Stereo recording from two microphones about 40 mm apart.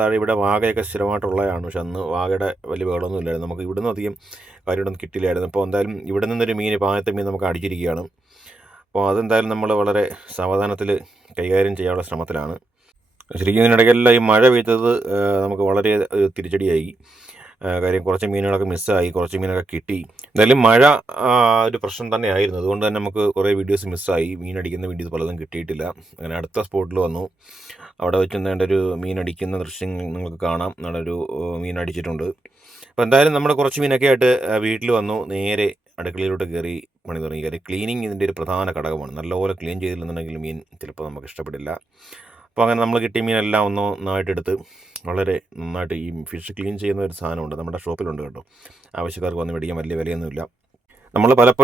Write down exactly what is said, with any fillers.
താഴെ ഇവിടെ വാകയൊക്കെ സ്ഥിരമായിട്ടുള്ളതാണ്. പക്ഷെ അന്ന് വാകയുടെ വലിയ ബഹളമൊന്നും ഇല്ലായിരുന്നു. നമുക്ക് ഇവിടെ നിന്ന് അധികം കാര്യമൊന്നും കിട്ടില്ലായിരുന്നു. അപ്പോൾ എന്തായാലും ഇവിടെ നിന്നൊരു മീൻ, പായത്തെ മീൻ നമുക്ക് അടിച്ചിരിക്കുകയാണ്. അപ്പോൾ അതെന്തായാലും നമ്മൾ വളരെ സാവധാനത്തിൽ കൈകാര്യം ചെയ്യാനുള്ള ശ്രമത്തിലാണ്. ശരിക്കും ഇതിനിടയ്ക്കെല്ലാം ഈ മഴ പെയ്തത് നമുക്ക് വളരെ ഒരു തിരിച്ചടിയായി. കാര്യം കുറച്ച് മീനുകളൊക്കെ മിസ്സായി, കുറച്ച് മീനൊക്കെ കിട്ടി. എന്തായാലും മഴ ഒരു പ്രശ്നം തന്നെയായിരുന്നു. അതുകൊണ്ട് തന്നെ നമുക്ക് കുറേ വീഡിയോസ് മിസ്സായി. മീനടിക്കുന്ന വീഡിയോസ് പലതും കിട്ടിയിട്ടില്ല. അങ്ങനെ അടുത്ത സ്പോട്ടിൽ വന്നു. അവിടെ വെച്ച് എന്താണ്ട് ഒരു മീനടിക്കുന്ന ദൃശ്യം നിങ്ങൾക്ക് കാണാം. നല്ലൊരു മീനടിച്ചിട്ടുണ്ട്. അപ്പോൾ എന്തായാലും നമ്മൾ കുറച്ച് മീനൊക്കെ ആയിട്ട് വീട്ടിൽ വന്നു. നേരെ അടുക്കളയിലോട്ട് കയറി പണി തുടങ്ങി. കാര്യം ക്ലീനിങ് ഇതിൻ്റെ ഒരു പ്രധാന ഘടകമാണ്. നല്ലപോലെ ക്ലീൻ ചെയ്തില്ലെന്നുണ്ടെങ്കിൽ മീൻ ചിലപ്പോൾ നമുക്ക് ഇഷ്ടപ്പെടില്ല. അപ്പോൾ അങ്ങനെ നമ്മൾ കിട്ടിയ മീനെല്ലാം ഒന്ന് നന്നായിട്ടെടുത്ത് വളരെ നന്നായിട്ട് ഈ ഫിഷ് ക്ലീൻ ചെയ്യുന്ന ഒരു സാധനമുണ്ട്, നമ്മുടെ ഷോപ്പിലുണ്ട് കേട്ടോ. ആവശ്യക്കാർക്ക് വന്ന് മേടിക്കാൻ വലിയ വിലയൊന്നുമില്ല. നമ്മൾ പലപ്പോഴും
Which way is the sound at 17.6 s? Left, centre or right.
Right.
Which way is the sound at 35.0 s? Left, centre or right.
Centre.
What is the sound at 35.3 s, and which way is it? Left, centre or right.
Speech, right.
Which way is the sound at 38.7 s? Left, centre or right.
Right.